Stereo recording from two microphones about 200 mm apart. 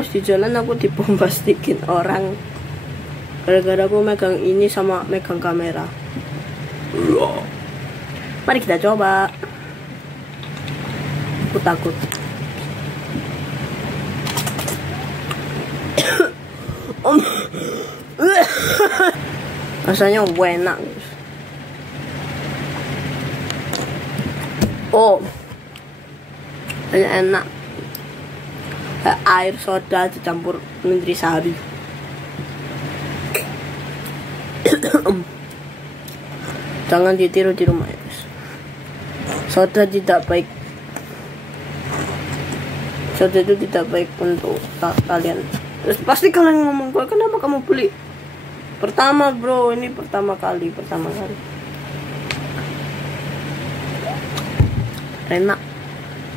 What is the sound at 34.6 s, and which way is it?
Cough, 10° right (ahead or behind).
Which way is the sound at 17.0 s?
35° right (ahead or behind).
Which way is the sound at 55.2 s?
5° left (ahead or behind).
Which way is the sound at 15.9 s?
5° right (ahead or behind).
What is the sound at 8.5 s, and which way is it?
Speech, 5° left (ahead or behind).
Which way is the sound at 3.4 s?
5° left (ahead or behind).